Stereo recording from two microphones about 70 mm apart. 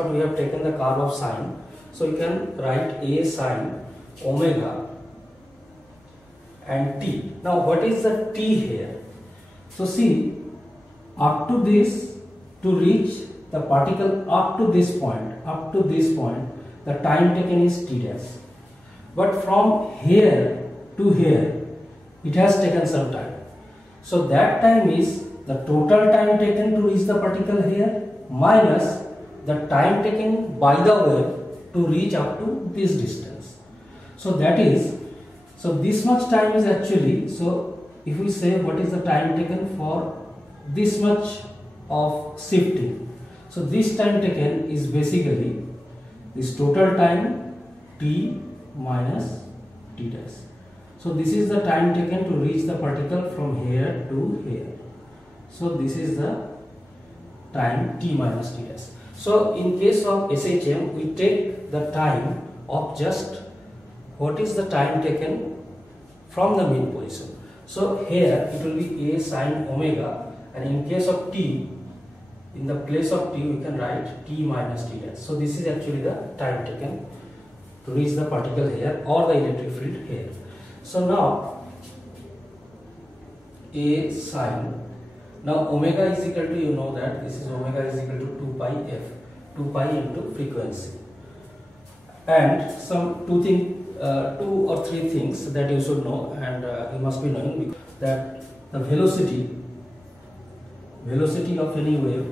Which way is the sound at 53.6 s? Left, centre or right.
Centre.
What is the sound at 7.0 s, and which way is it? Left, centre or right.
A man's voice, right.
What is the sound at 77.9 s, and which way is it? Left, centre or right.
A man's voice, centre.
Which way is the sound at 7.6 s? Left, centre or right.
Centre.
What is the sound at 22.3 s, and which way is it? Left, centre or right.
Speech, centre.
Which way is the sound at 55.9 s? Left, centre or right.
Centre.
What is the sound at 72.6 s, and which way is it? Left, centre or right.
A man's voice, centre.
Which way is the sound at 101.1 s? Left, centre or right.
Centre.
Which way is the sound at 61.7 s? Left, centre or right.
Centre.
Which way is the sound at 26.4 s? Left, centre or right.
Left.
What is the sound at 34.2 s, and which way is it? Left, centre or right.
Speech, centre.